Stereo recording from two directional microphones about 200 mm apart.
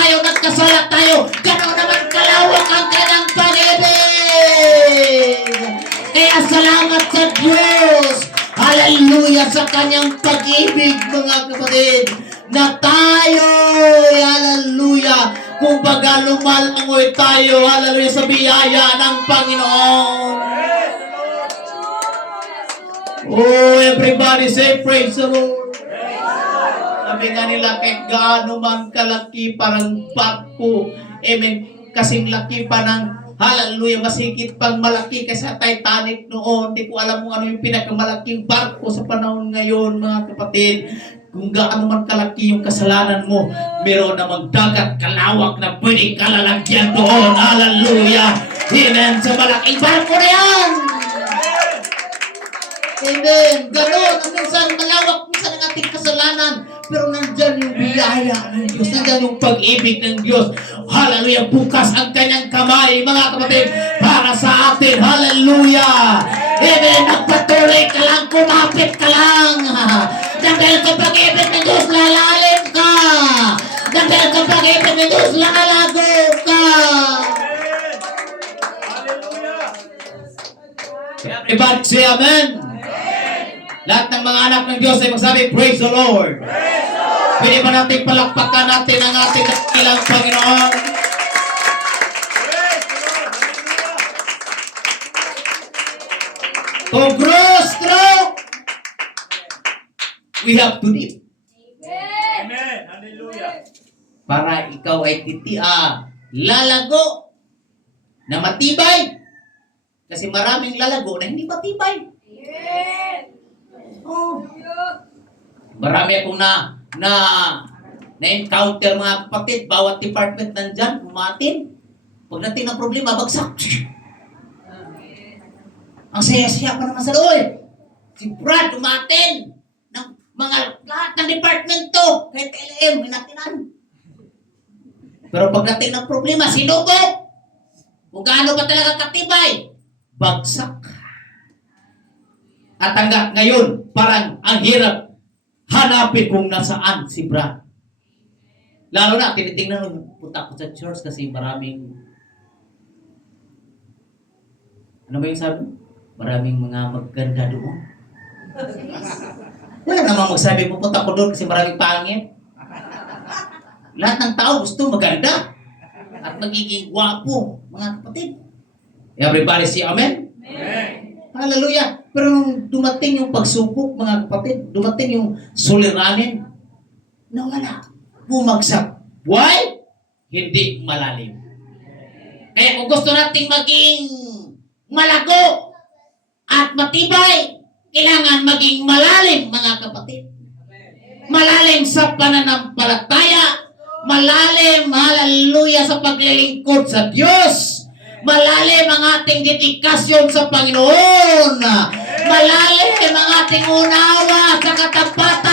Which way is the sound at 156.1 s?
25° left (ahead or behind).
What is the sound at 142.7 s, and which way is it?
A woman's voice, 20° left (ahead or behind).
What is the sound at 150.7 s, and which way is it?
A woman's voice, 25° left (ahead or behind).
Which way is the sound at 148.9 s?
20° left (ahead or behind).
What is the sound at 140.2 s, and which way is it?
A woman's voice, 25° left (ahead or behind).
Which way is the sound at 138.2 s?
20° left (ahead or behind).